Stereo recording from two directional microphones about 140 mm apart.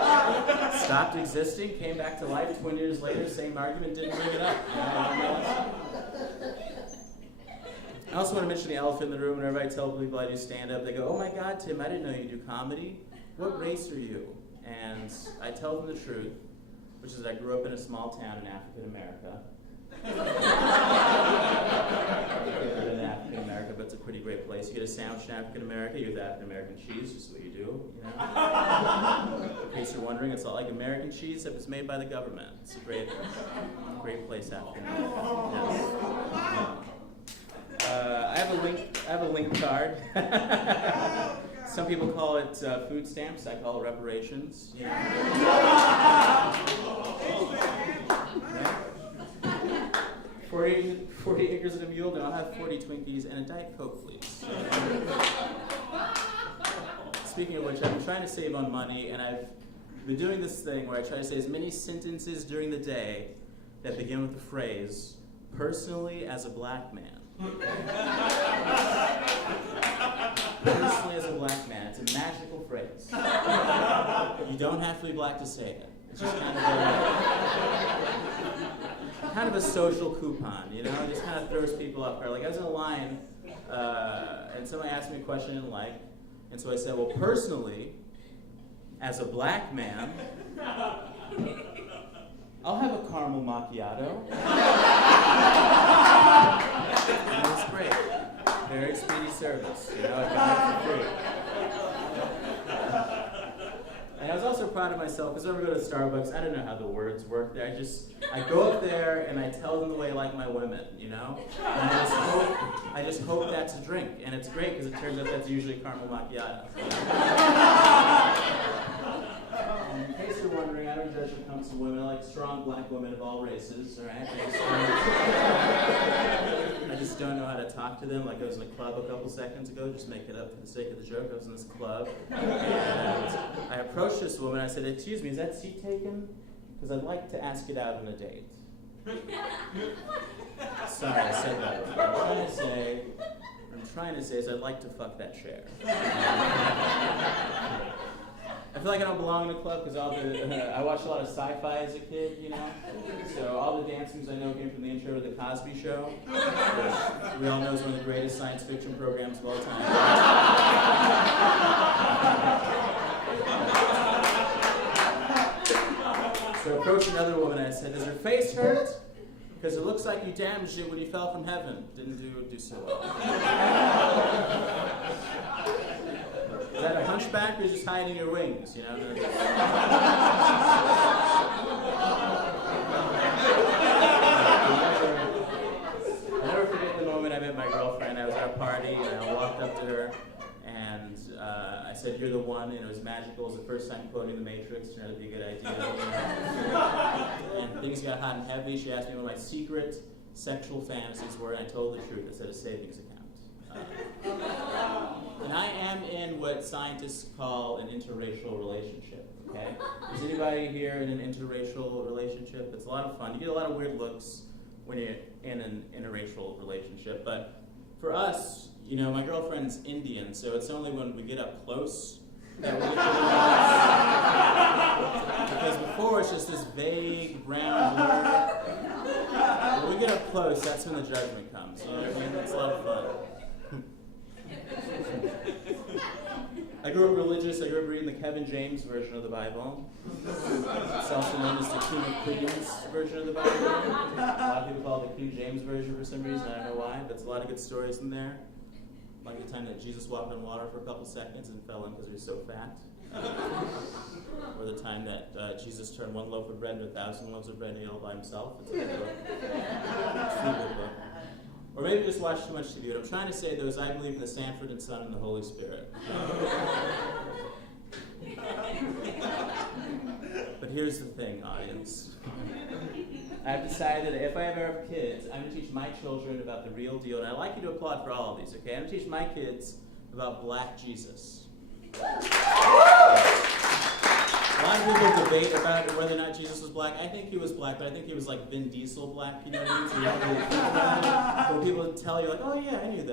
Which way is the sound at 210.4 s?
25° right (ahead or behind).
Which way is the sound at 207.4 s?
40° right (ahead or behind).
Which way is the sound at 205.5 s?
35° right (ahead or behind).